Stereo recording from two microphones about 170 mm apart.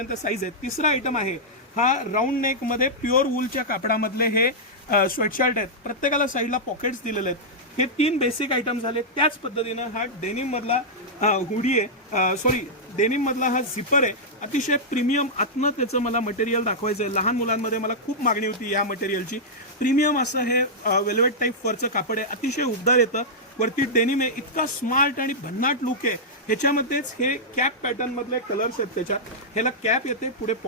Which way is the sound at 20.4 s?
65° left (ahead or behind).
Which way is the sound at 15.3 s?
45° left (ahead or behind).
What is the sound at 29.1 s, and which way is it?
Speech, 45° left (ahead or behind).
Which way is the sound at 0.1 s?
45° left (ahead or behind).